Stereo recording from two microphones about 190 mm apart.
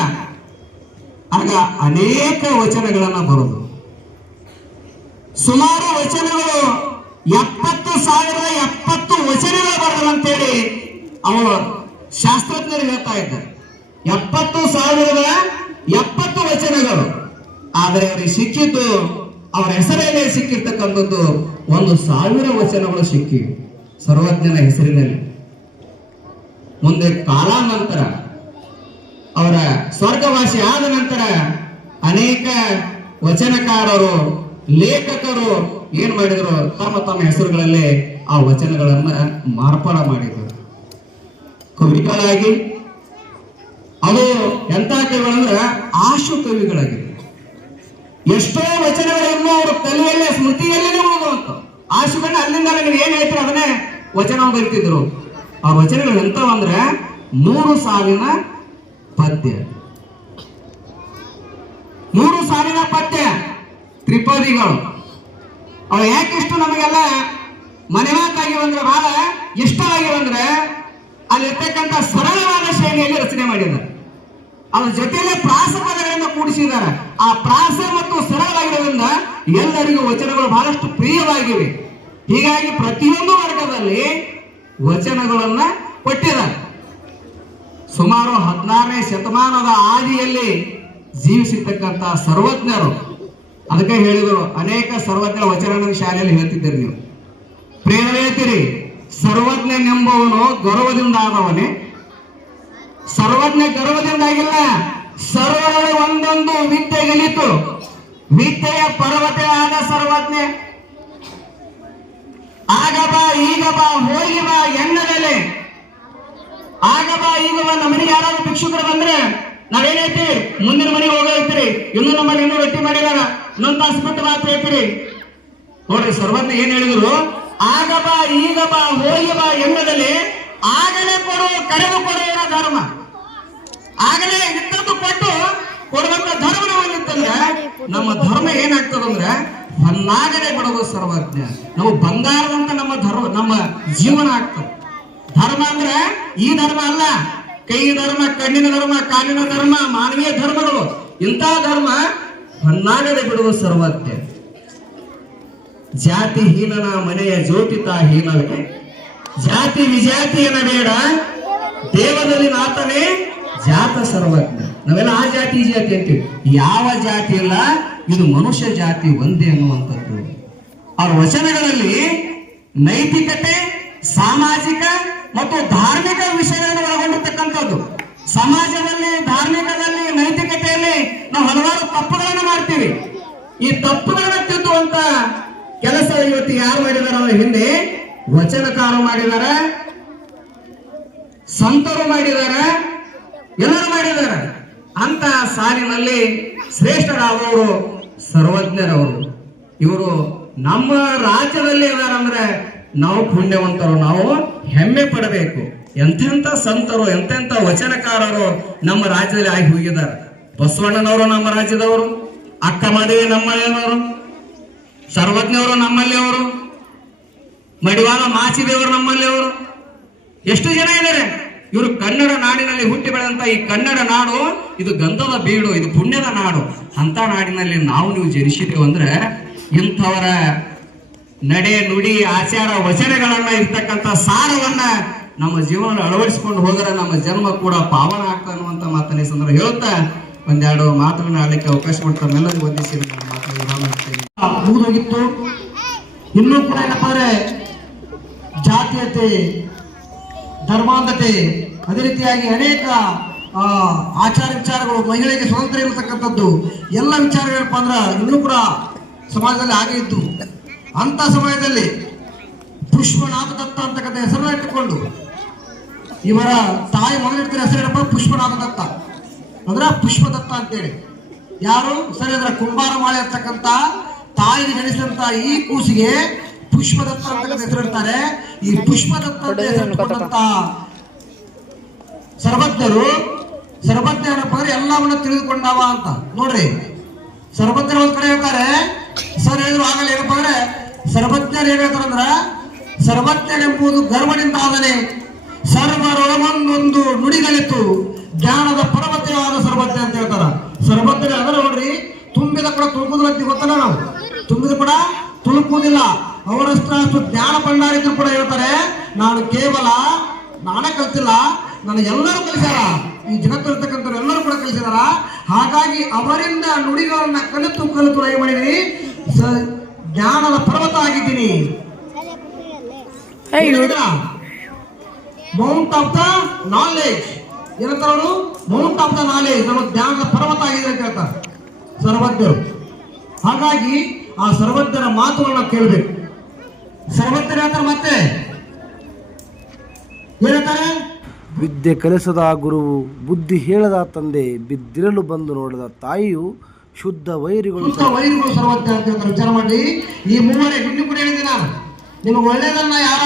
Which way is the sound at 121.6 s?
25° right (ahead or behind).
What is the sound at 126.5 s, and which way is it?
A man's voice, 5° right (ahead or behind).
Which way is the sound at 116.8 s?
10° left (ahead or behind).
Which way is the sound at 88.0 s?
10° right (ahead or behind).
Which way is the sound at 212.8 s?
5° right (ahead or behind).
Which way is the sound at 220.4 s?
5° right (ahead or behind).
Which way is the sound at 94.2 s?
10° right (ahead or behind).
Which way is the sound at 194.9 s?
Centre (ahead or behind).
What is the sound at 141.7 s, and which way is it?
A man's voice, 5° right (ahead or behind).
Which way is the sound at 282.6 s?
Centre (ahead or behind).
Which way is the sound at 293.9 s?
15° left (ahead or behind).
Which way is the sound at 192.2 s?
10° right (ahead or behind).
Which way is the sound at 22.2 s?
10° right (ahead or behind).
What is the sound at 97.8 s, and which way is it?
A man's voice, 10° right (ahead or behind).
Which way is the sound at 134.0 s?
Centre (ahead or behind).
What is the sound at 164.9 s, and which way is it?
A man's voice, 5° right (ahead or behind).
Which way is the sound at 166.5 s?
Centre (ahead or behind).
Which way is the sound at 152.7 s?
5° left (ahead or behind).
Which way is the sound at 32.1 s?
5° right (ahead or behind).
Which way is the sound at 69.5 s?
5° right (ahead or behind).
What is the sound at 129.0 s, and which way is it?
Speech, 10° left (ahead or behind).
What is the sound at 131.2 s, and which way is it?
Speech, 5° left (ahead or behind).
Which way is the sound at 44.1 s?
25° right (ahead or behind).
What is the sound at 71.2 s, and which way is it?
A man's voice, 5° right (ahead or behind).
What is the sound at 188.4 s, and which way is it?
A man's voice, 15° right (ahead or behind).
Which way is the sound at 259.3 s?
Centre (ahead or behind).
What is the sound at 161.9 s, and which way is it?
A man's voice, centre (ahead or behind).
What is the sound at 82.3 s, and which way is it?
A man's voice, 10° right (ahead or behind).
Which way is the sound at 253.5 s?
5° right (ahead or behind).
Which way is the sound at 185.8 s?
15° right (ahead or behind).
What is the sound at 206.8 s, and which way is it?
A man's voice, 10° right (ahead or behind).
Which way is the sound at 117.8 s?
10° left (ahead or behind).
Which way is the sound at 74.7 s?
10° right (ahead or behind).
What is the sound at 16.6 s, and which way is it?
A man's voice, 5° right (ahead or behind).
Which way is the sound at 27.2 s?
25° right (ahead or behind).